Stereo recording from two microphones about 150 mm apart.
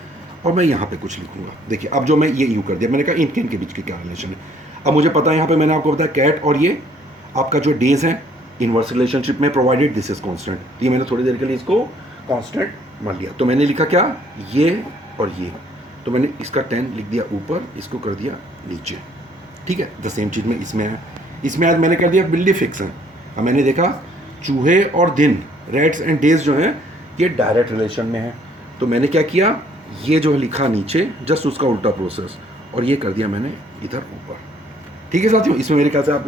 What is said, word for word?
और मैं यहाँ पे कुछ लिखूँगा। देखिए अब जो मैं ये यूँ कर दिया, मैंने कहा इनके इनके बीच की क्या रिलेशन है। अब मुझे पता है यहाँ पे मैंने आपको बताया कैट और ये आपका जो डेज है इनवर्स रिलेशनशिप में प्रोवाइडेड दिस इज कांस्टेंट, ये मैंने थोड़ी देर के लिए इसको कांस्टेंट मान लिया। तो मैंने लिखा क्या, ये और ये, तो मैंने इसका टेन लिख दिया ऊपर, इसको कर दिया नीचे, ठीक है। द सेम चीज़ में इसमें है, इसमें आज मैंने कर दिया बिल्ली फिक्स है। अब मैंने देखा चूहे और दिन रैट्स एंड डेज जो हैं ये डायरेक्ट रिलेशन में है, तो मैंने क्या किया, ये जो है लिखा नीचे जस्ट उसका उल्टा प्रोसेस और ये कर दिया मैंने इधर ऊपर, ठीक है साथियों। इसमें मेरे ख्याल से आप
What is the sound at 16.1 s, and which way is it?
Speech, 45° right (ahead or behind).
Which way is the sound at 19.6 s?
50° right (ahead or behind).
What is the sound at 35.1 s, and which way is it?
Speech, 50° right (ahead or behind).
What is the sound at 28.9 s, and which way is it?
Speech, 45° right (ahead or behind).